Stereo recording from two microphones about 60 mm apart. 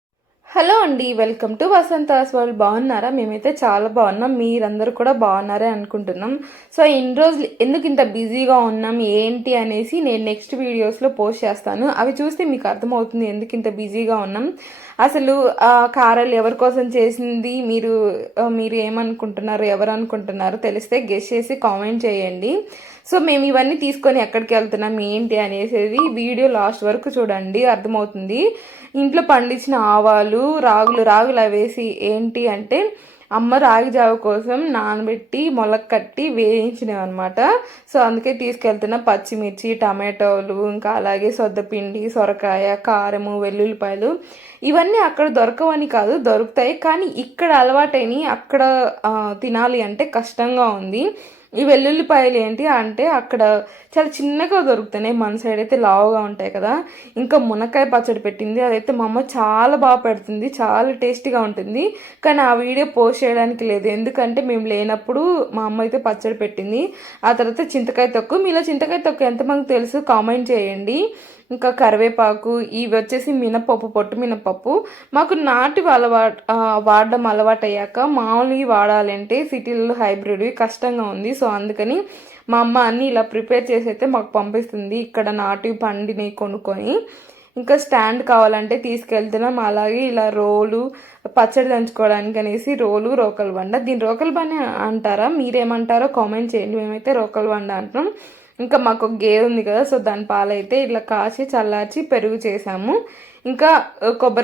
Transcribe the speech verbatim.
Hello అండి, welcome to Vasantha's world. బాగున్నారా? మేమైతే చాలా బాగున్నాం, మీరందరూ కూడా బాగున్నారే అనుకుంటున్నాం. సో ఇన్ని రోజులు ఎందుకు ఇంత బిజీగా ఉన్నాం ఏంటి అనేసి నేను నెక్స్ట్ వీడియోస్లో పోస్ట్ చేస్తాను. అవి చూస్తే మీకు అర్థమవుతుంది ఎందుకు ఇంత బిజీగా ఉన్నాం. అసలు కారాలు ఎవరి కోసం చేసింది, మీరు మీరు ఏమనుకుంటున్నారు, ఎవరు అనుకుంటున్నారు తెలిస్తే గెస్ చేసి కామెంట్ చేయండి. సో మేము ఇవన్నీ తీసుకొని ఎక్కడికి వెళ్తున్నాం ఏంటి అనేసి వీడియో లాస్ట్ వరకు చూడండి, అర్థమవుతుంది. ఇంట్లో పండించిన ఆవాలు, రాగులు రాగులు వేసి ఏంటి అంటే అమ్మ రాగి జావ కోసం నానబెట్టి మొలక కట్టి వేయించినవి అనమాట. సో అందుకే తీసుకెళ్తున్న పచ్చిమిర్చి, టమాటోలు, ఇంకా అలాగే సొద్దపిండి, సొరకాయ, కారము, వెల్లుల్లిపాయలు ఇవన్నీ అక్కడ దొరకవని కాదు, దొరుకుతాయి. కానీ ఇక్కడ అలవాటైన అక్కడ తినాలి అంటే కష్టంగా ఉంది. ఈ వెల్లుల్లిపాయలు ఏంటి అంటే అక్కడ చాలా చిన్నగా దొరుకుతున్నాయి, మన సైడ్ అయితే లావుగా ఉంటాయి కదా. ఇంకా మునక్కాయ పచ్చడి పెట్టింది, అదైతే మా అమ్మ చాలా బాగా పెడుతుంది, చాలా టేస్టీగా ఉంటుంది. కానీ ఆ వీడియో పోస్ట్ చేయడానికి లేదు, ఎందుకంటే మేము లేనప్పుడు మా అమ్మ అయితే పచ్చడి పెట్టింది. ఆ తర్వాత చింతకాయ తొక్కు, మీలో చింతకాయ తొక్కు ఎంతమందికి తెలుసు కామెంట్ చేయండి. ఇంకా కరివేపాకు, ఇవి వచ్చేసి మినపప్పు, పొట్టు మినపప్పు. మాకు నాటి అలవాటు వాడడం అలవాటు అయ్యాక మామూలుగా వాడాలంటే సిటీలలో హైబ్రిడ్వి కష్టంగా ఉంది. సో అందుకని మా అమ్మ అన్నీ ఇలా ప్రిపేర్ చేసి అయితే మాకు పంపిస్తుంది, ఇక్కడ నాటివి పండిని కొనుక్కొని. ఇంకా స్టాండ్ కావాలంటే తీసుకెళ్తున్నాం. అలాగే ఇలా రోలు, పచ్చడి దంచుకోవడానికి అనేసి రోలు, రోకల్ బండ. దీని రోకల్ బండ అంటారా, మీరేమంటారో కామెంట్ చేయండి. మేమైతే రోకల్ బండ అంటున్నాం. ఇంకా మాకు ఒక గేదె ఉంది కదా, సో దాని పాలైతే ఇట్లా కాచి చల్లార్చి పెరుగు చేసాము. ఇంకా కొబ్బరి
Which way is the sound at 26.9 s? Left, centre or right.
Right.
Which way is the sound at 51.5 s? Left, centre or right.
Right.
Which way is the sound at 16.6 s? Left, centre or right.
Right.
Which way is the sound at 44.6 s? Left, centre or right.
Right.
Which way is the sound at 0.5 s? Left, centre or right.
Right.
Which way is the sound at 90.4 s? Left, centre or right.
Right.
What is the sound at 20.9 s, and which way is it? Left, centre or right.
A woman's voice, right.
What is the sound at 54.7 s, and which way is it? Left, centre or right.
A woman's voice, right.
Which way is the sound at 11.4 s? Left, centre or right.
Right.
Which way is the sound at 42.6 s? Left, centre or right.
Right.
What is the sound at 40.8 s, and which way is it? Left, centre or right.
A woman's voice, right.